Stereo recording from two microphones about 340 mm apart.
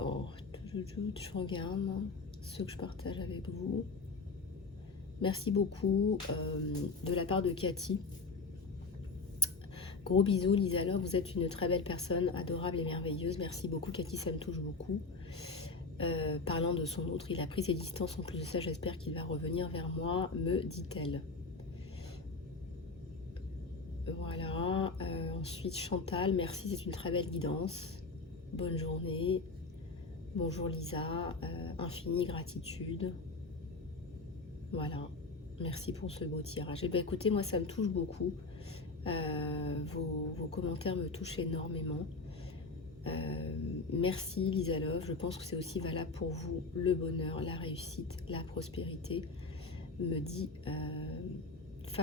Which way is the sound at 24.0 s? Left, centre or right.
Centre.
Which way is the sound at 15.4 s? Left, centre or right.
Left.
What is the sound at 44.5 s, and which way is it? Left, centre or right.
Speech, centre.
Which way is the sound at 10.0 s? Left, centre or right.
Centre.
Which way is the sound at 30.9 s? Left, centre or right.
Centre.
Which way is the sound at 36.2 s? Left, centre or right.
Centre.